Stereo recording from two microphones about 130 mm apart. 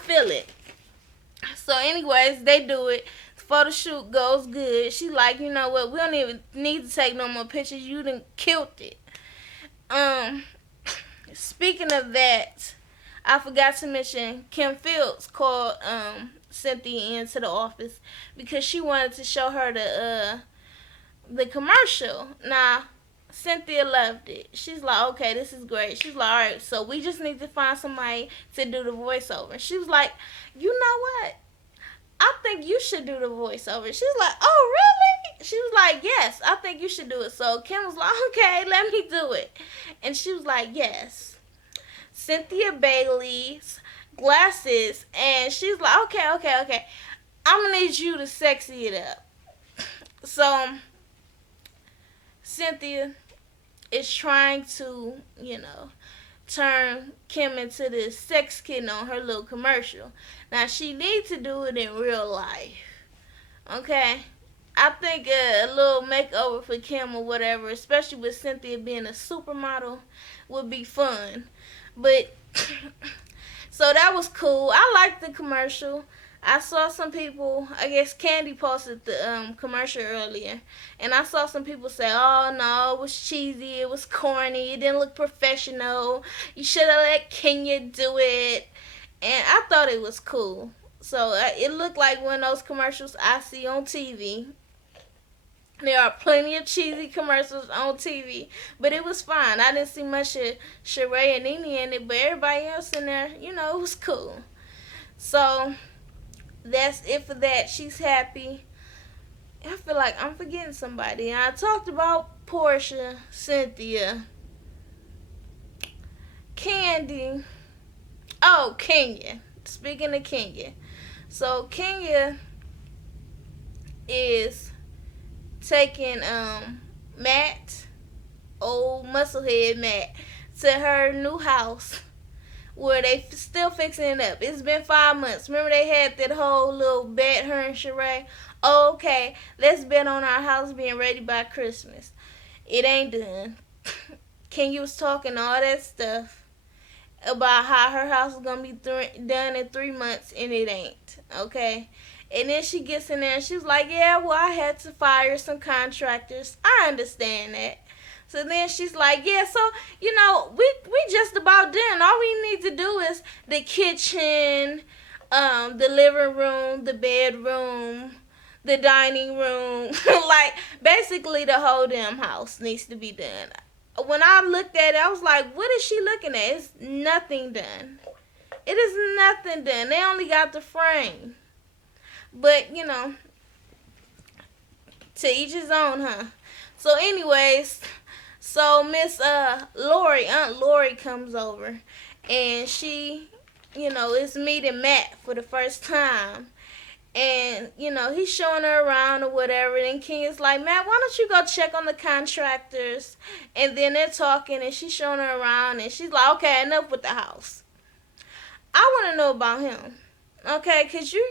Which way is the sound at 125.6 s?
15° right (ahead or behind).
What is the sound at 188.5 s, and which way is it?
A woman's voice, 15° right (ahead or behind).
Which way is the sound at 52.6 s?
15° right (ahead or behind).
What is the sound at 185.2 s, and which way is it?
A woman's voice, 20° right (ahead or behind).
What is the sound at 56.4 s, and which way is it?
A woman's voice, 15° right (ahead or behind).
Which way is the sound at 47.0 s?
15° right (ahead or behind).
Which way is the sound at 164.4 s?
15° right (ahead or behind).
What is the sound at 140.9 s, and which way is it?
A woman's voice, 15° right (ahead or behind).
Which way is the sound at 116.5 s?
15° right (ahead or behind).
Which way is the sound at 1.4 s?
5° right (ahead or behind).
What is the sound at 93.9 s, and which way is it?
A woman's voice, 20° right (ahead or behind).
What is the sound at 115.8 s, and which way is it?
Finger snapping, 15° right (ahead or behind).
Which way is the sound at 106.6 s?
20° right (ahead or behind).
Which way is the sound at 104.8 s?
20° right (ahead or behind).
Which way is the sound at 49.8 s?
15° right (ahead or behind).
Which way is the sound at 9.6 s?
15° right (ahead or behind).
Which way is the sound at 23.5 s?
15° right (ahead or behind).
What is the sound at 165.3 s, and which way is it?
Speech, 15° right (ahead or behind).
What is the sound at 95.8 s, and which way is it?
A woman's voice, 20° right (ahead or behind).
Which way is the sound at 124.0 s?
20° right (ahead or behind).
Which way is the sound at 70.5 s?
15° right (ahead or behind).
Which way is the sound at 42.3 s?
15° right (ahead or behind).